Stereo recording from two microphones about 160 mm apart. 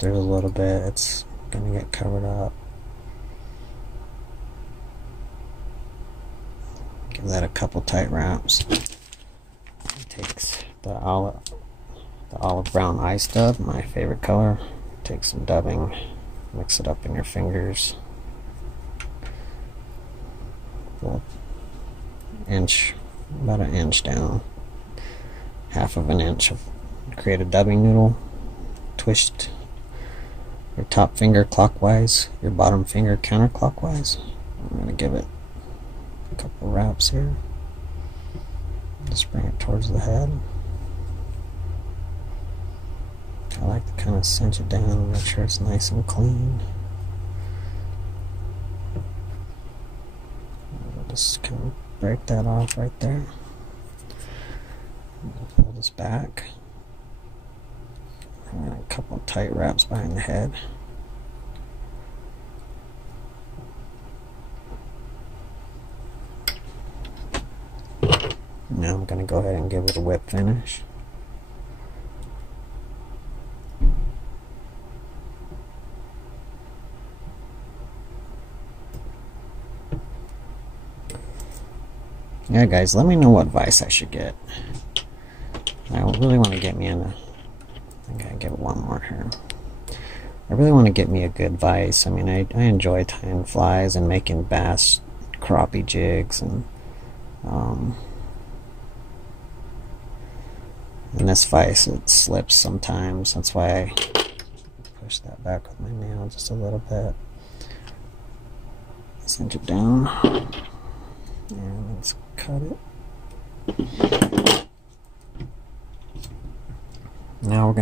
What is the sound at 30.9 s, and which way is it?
Speech, 25° right (ahead or behind).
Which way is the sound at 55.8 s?
15° right (ahead or behind).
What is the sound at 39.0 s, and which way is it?
Speech, 25° right (ahead or behind).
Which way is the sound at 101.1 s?
15° right (ahead or behind).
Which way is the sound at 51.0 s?
25° right (ahead or behind).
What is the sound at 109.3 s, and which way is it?
Speech, 20° right (ahead or behind).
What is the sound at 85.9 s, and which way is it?
Speech, 20° right (ahead or behind).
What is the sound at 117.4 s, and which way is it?
Speech, 25° right (ahead or behind).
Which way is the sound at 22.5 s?
25° right (ahead or behind).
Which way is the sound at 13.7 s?
10° right (ahead or behind).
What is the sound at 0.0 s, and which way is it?
Speech, 15° right (ahead or behind).